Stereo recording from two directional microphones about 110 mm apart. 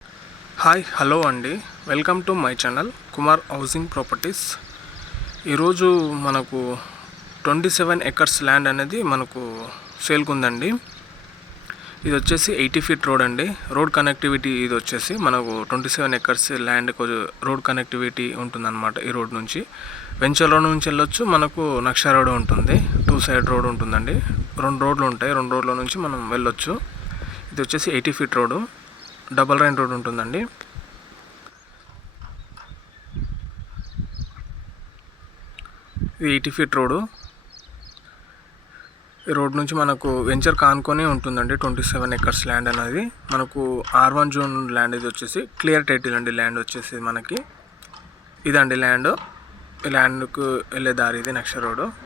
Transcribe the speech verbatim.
Hi hello అండి, welcome to my channel Kumar housing properties. ఈరోజు మనకు ట్వంటీ సెవెన్ ఎకర్స్ ల్యాండ్ అనేది మనకు సేల్కి ఉందండి. ఇది వచ్చేసి ఎయిటీ ఫీట్ రోడ్ అండి. రోడ్ కనెక్టివిటీ ఇది వచ్చేసి మనకు twenty seven acres land road connectivity ఉంటుందన్నమాట. ఈ రోడ్ నుంచి వెంచర్ రోడ్ నుంచి వెళ్ళొచ్చు, మనకు నక్షా రోడ్ ఉంటుంది, టూ సైడ్ రోడ్ ఉంటుందండి. రెండు రోడ్లు ఉంటాయి, రెండు రోడ్ల నుంచి మనం వెళ్ళొచ్చు. ఇది వచ్చేసి eighty feet road, double line road ఉంటుందండి. ఇది ఎయిటీ ఫీట్ రోడ్. ఈ రోడ్ నుంచి మనకు వెంచర్ కానుకొని ఉంటుందండి. ట్వంటీ సెవెన్ ఎకర్స్ ల్యాండ్ అనేది మనకు ఆర్ వన్ జోన్ ల్యాండ్. ఇది వచ్చేసి క్లియర్ టైటిల్ అండి. ల్యాండ్ వచ్చేసి మనకి ఇదండి ల్యాండ్. ఈ ల్యాండ్కు వెళ్ళే దారి ఇది నక్ష రోడ్.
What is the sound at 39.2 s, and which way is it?
Speech, 10° right (ahead or behind).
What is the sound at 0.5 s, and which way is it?
Speech, centre (ahead or behind).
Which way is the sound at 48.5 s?
15° right (ahead or behind).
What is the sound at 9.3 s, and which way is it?
Speech, 20° left (ahead or behind).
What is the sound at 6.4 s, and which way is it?
Speech, 5° left (ahead or behind).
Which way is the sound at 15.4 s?
15° left (ahead or behind).